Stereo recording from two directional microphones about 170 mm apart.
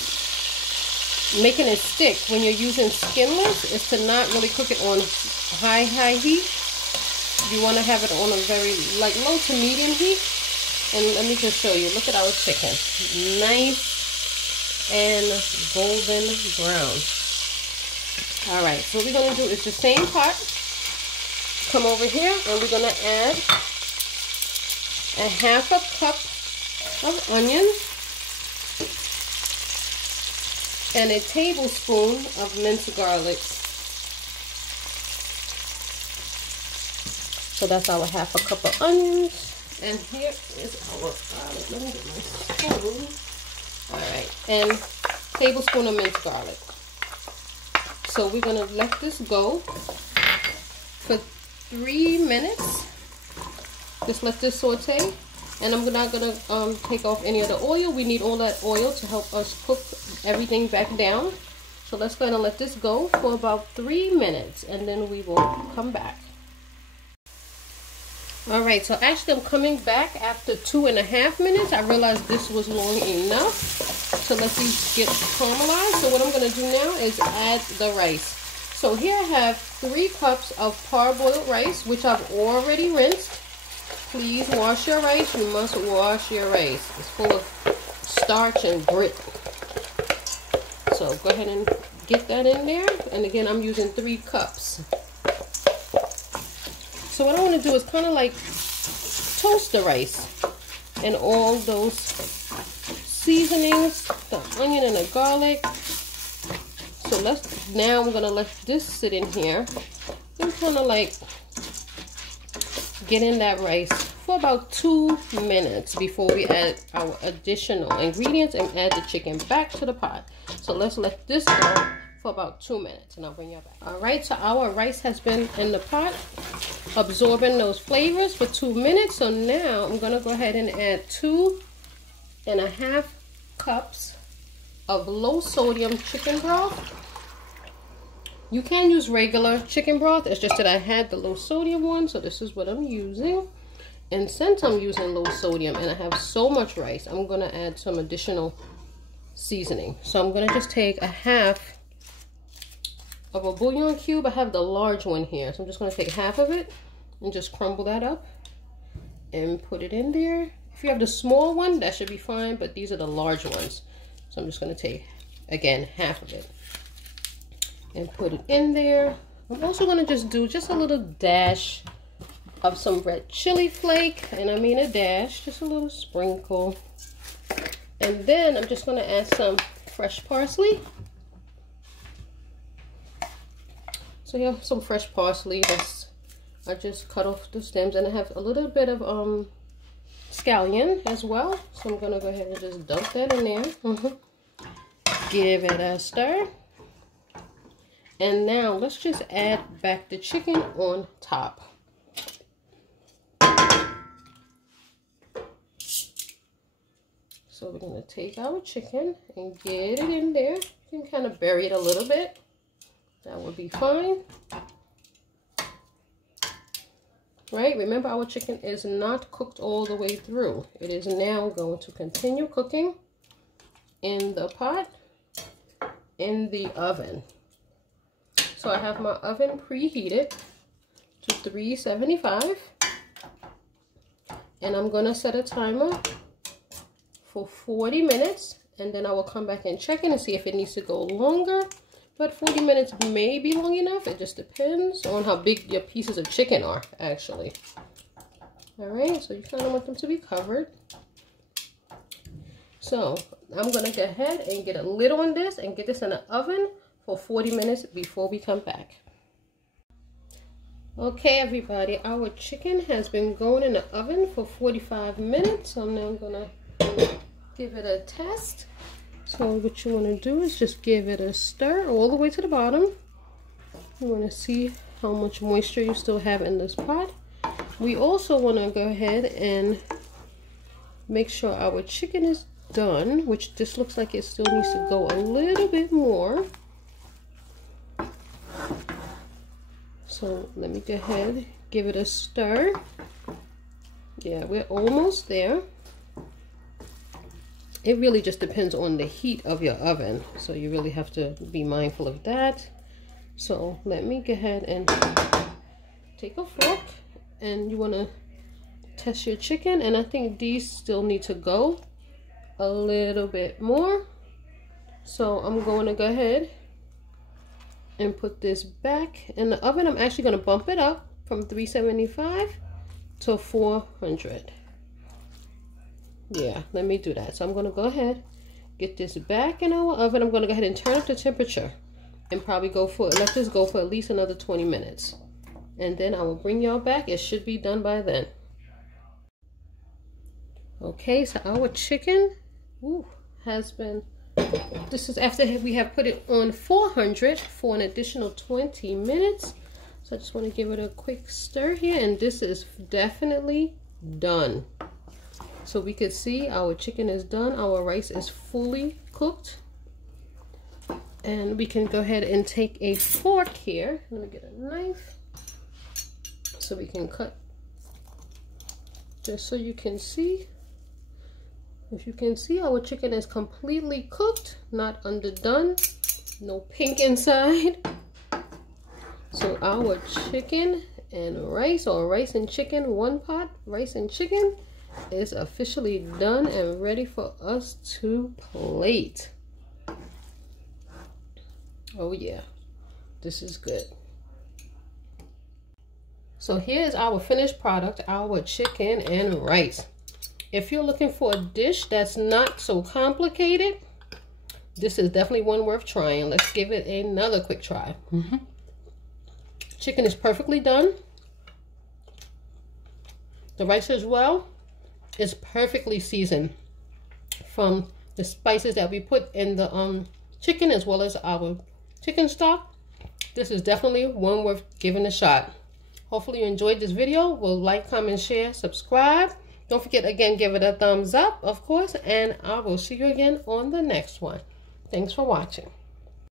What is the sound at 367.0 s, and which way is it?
Speech, 25° left (ahead or behind).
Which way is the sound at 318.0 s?
40° left (ahead or behind).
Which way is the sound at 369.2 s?
25° left (ahead or behind).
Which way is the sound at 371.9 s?
20° left (ahead or behind).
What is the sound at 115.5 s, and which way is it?
Frying, 45° left (ahead or behind).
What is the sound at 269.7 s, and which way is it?
Speech, 45° left (ahead or behind).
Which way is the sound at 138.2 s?
25° left (ahead or behind).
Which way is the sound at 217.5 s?
25° left (ahead or behind).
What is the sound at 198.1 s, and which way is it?
Speech, 35° left (ahead or behind).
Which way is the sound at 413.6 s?
40° left (ahead or behind).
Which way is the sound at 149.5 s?
35° left (ahead or behind).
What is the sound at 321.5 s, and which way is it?
Speech, 40° left (ahead or behind).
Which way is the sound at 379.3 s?
30° left (ahead or behind).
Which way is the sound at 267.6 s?
20° left (ahead or behind).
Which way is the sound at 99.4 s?
40° left (ahead or behind).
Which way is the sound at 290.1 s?
45° left (ahead or behind).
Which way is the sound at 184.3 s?
30° left (ahead or behind).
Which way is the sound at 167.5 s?
40° left (ahead or behind).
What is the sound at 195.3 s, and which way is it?
Dishes, 50° left (ahead or behind).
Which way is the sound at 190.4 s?
45° left (ahead or behind).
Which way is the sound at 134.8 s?
25° left (ahead or behind).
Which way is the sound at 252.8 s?
35° left (ahead or behind).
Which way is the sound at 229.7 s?
25° left (ahead or behind).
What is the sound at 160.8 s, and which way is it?
A woman's voice, 40° left (ahead or behind).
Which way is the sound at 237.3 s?
20° left (ahead or behind).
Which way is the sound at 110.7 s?
35° left (ahead or behind).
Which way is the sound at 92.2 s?
30° left (ahead or behind).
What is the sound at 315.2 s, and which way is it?
Speech, 25° left (ahead or behind).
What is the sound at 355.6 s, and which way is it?
Speech, 30° left (ahead or behind).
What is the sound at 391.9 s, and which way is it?
Speech, 35° left (ahead or behind).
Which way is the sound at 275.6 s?
45° left (ahead or behind).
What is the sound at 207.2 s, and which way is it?
Speech, 20° left (ahead or behind).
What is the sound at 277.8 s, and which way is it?
Speech, 40° left (ahead or behind).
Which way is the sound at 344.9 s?
25° left (ahead or behind).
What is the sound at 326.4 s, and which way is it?
Speech, 40° left (ahead or behind).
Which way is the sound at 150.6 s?
60° left (ahead or behind).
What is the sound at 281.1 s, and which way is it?
Speech, 45° left (ahead or behind).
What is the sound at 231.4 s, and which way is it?
Speech, 25° left (ahead or behind).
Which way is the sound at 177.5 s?
60° left (ahead or behind).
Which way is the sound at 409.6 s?
40° left (ahead or behind).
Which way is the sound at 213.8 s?
35° left (ahead or behind).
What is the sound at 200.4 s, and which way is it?
Speech, 15° left (ahead or behind).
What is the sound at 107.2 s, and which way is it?
Speech, 35° left (ahead or behind).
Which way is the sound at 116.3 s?
50° left (ahead or behind).